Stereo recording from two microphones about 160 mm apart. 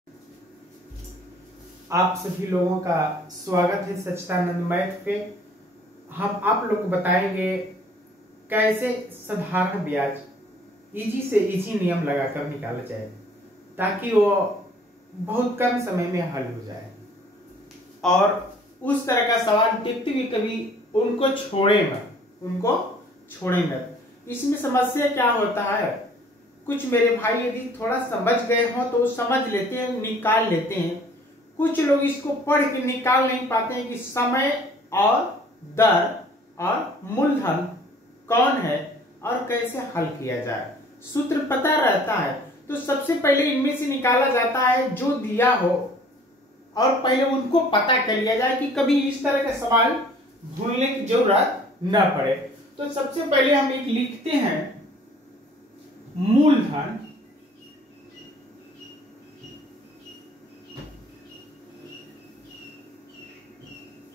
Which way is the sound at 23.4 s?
15° left (ahead or behind).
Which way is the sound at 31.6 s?
15° left (ahead or behind).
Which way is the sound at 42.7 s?
15° left (ahead or behind).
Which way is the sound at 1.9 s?
20° right (ahead or behind).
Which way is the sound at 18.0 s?
5° left (ahead or behind).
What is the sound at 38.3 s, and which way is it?
A man's voice, 15° left (ahead or behind).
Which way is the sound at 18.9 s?
20° left (ahead or behind).